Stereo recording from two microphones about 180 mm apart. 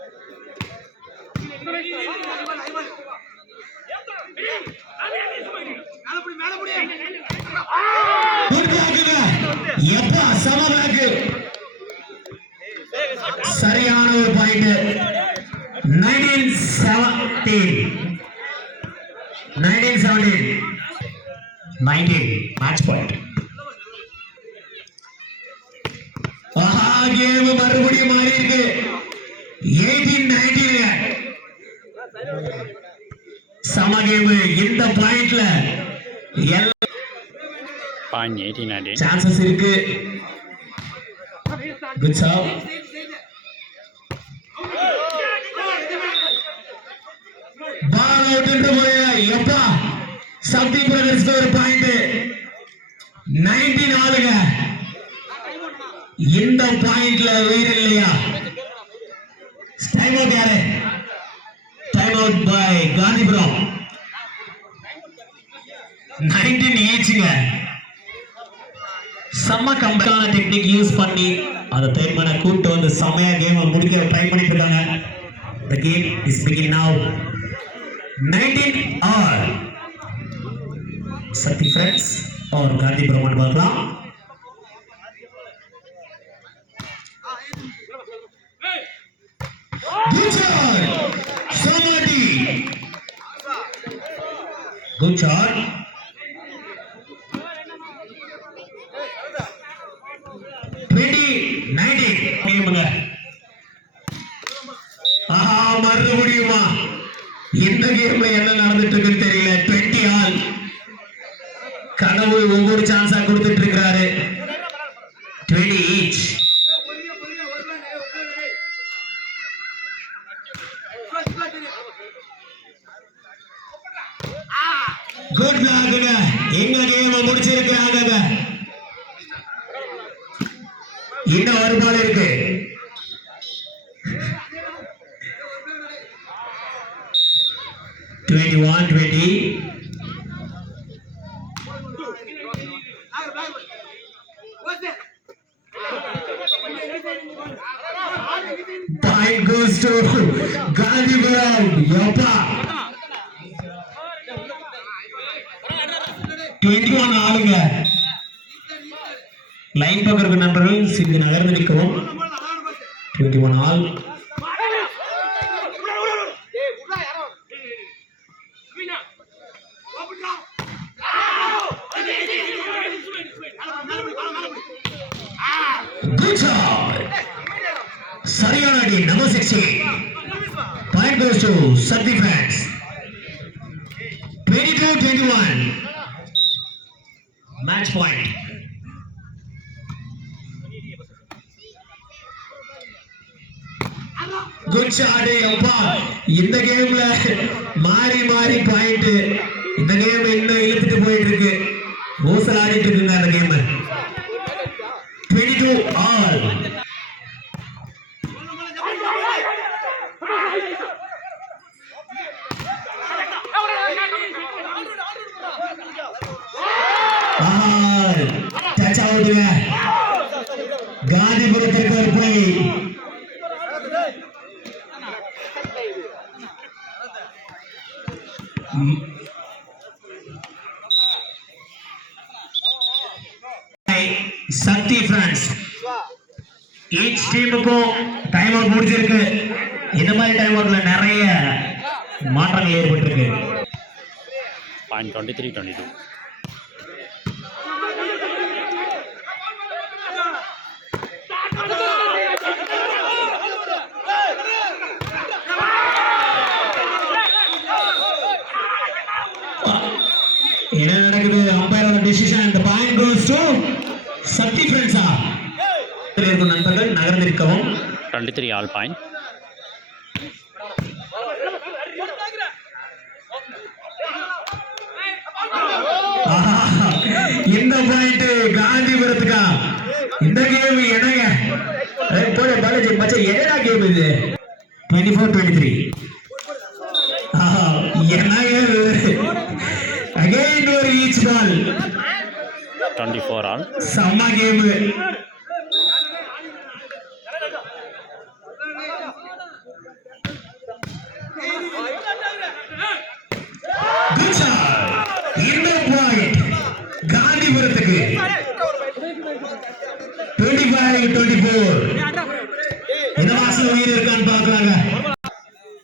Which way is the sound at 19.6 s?
60° right (ahead or behind).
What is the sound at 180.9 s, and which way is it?
A man's voice, 55° right (ahead or behind).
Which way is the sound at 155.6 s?
60° left (ahead or behind).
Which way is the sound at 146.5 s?
20° left (ahead or behind).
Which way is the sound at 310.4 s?
60° right (ahead or behind).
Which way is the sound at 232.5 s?
40° left (ahead or behind).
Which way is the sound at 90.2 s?
50° right (ahead or behind).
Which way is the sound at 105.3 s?
60° right (ahead or behind).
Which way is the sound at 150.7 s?
60° right (ahead or behind).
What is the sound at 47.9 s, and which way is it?
A man's voice, 55° right (ahead or behind).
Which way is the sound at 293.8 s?
60° right (ahead or behind).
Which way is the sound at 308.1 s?
5° right (ahead or behind).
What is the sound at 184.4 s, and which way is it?
Speech, 55° right (ahead or behind).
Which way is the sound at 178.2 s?
60° right (ahead or behind).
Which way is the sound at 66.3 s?
25° right (ahead or behind).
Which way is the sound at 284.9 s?
35° left (ahead or behind).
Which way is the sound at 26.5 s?
55° right (ahead or behind).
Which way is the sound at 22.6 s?
45° right (ahead or behind).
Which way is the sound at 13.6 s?
50° right (ahead or behind).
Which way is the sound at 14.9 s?
40° right (ahead or behind).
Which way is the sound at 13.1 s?
35° right (ahead or behind).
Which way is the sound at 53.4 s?
60° right (ahead or behind).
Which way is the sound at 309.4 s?
35° left (ahead or behind).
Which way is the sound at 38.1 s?
10° right (ahead or behind).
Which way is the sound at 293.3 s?
5° right (ahead or behind).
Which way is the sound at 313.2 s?
55° right (ahead or behind).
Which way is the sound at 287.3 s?
60° right (ahead or behind).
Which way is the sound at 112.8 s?
55° right (ahead or behind).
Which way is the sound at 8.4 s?
40° right (ahead or behind).